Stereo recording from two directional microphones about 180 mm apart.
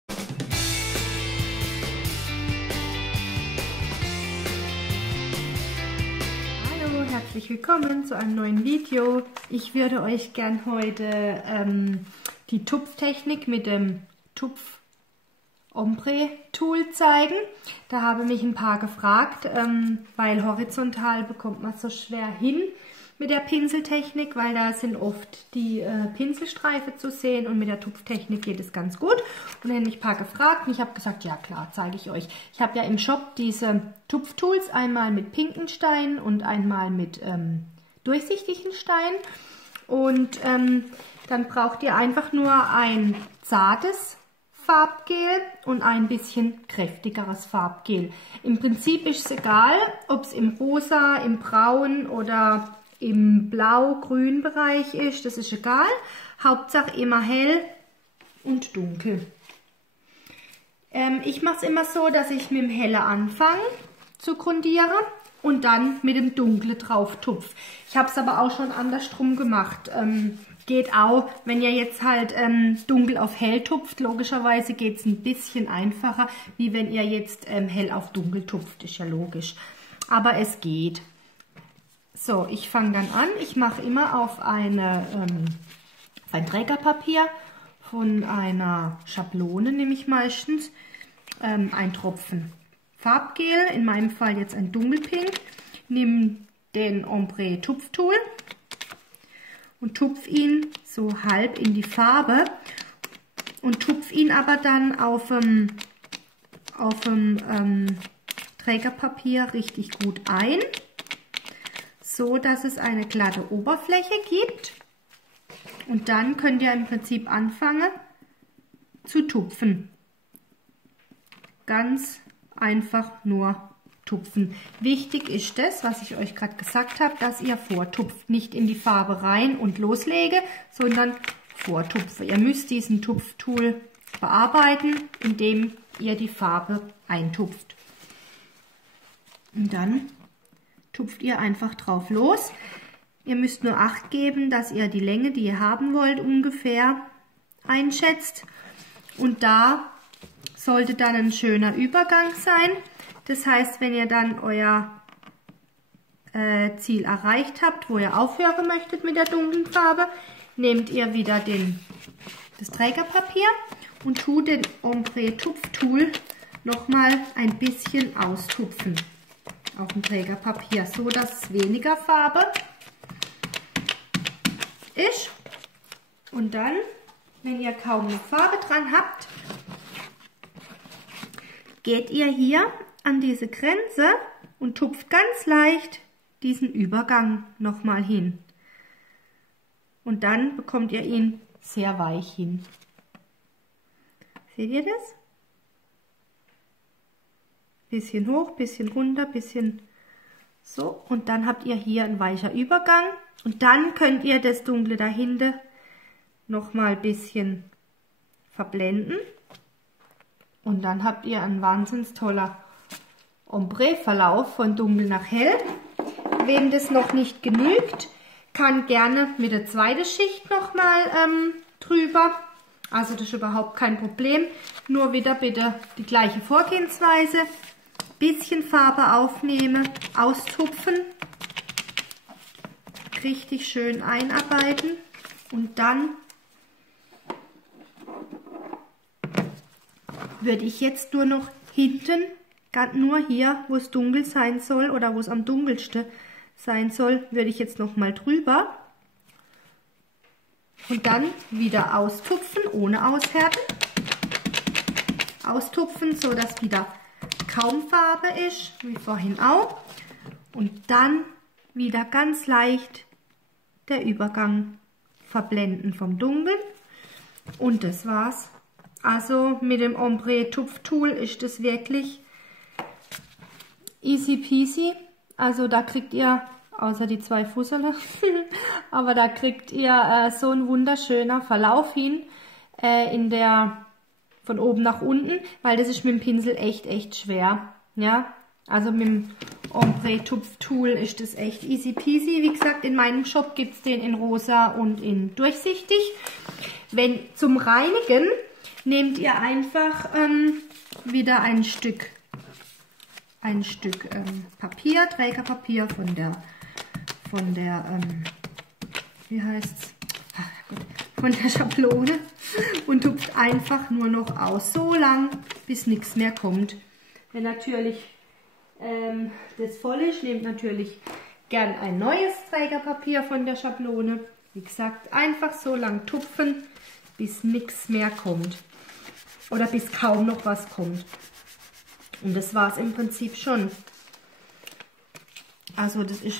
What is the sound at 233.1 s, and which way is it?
Speech, 45° right (ahead or behind).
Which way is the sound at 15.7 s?
30° right (ahead or behind).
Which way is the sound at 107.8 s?
Centre (ahead or behind).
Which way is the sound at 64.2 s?
25° right (ahead or behind).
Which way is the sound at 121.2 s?
55° right (ahead or behind).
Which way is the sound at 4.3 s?
Centre (ahead or behind).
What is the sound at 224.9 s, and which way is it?
Speech, 35° right (ahead or behind).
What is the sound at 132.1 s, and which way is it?
A woman's voice, 45° right (ahead or behind).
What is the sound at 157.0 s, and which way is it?
A woman's voice, 45° right (ahead or behind).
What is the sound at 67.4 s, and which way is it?
Speech, 35° right (ahead or behind).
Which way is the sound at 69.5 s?
30° right (ahead or behind).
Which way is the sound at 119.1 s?
55° right (ahead or behind).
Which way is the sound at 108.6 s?
45° right (ahead or behind).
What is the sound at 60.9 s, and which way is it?
Speech, 40° right (ahead or behind).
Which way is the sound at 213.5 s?
25° right (ahead or behind).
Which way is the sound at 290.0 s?
40° right (ahead or behind).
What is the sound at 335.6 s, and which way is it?
Speech, 40° right (ahead or behind).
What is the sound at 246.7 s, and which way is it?
Speech, 40° right (ahead or behind).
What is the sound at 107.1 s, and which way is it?
Speech, 50° right (ahead or behind).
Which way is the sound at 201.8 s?
35° right (ahead or behind).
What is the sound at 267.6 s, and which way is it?
Speech, 35° right (ahead or behind).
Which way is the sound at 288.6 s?
30° right (ahead or behind).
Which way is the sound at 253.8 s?
10° left (ahead or behind).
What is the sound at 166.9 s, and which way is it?
A woman's voice, 50° right (ahead or behind).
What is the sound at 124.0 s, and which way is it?
A woman's voice, 40° right (ahead or behind).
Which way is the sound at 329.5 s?
35° right (ahead or behind).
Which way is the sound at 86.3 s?
35° right (ahead or behind).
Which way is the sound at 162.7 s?
45° right (ahead or behind).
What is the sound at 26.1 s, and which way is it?
Speech, 25° right (ahead or behind).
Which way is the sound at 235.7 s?
40° right (ahead or behind).